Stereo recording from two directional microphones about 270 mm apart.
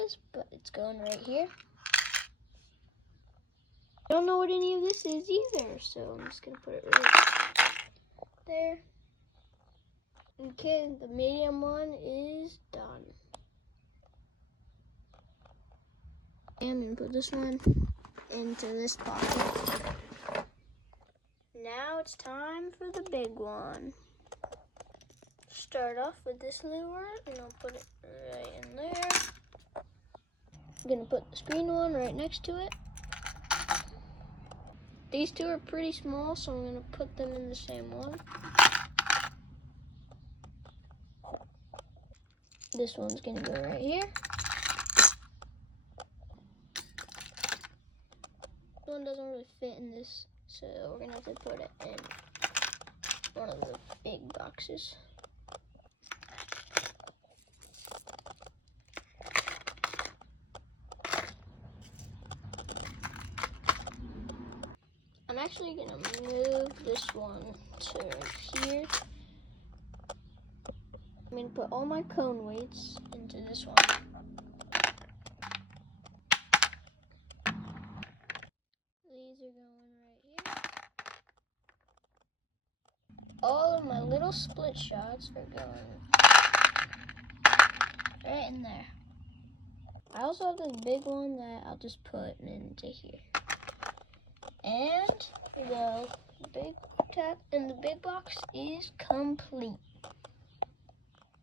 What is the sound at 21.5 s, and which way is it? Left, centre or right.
Speech, centre.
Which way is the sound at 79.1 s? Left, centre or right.
Centre.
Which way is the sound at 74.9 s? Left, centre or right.
Centre.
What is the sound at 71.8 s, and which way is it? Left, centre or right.
A woman's voice, centre.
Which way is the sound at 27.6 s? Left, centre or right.
Left.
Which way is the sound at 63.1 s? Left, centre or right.
Centre.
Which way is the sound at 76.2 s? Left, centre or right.
Centre.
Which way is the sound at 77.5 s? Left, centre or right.
Centre.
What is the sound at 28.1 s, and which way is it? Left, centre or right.
A woman's voice, centre.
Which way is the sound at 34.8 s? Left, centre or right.
Centre.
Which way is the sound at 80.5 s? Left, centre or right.
Centre.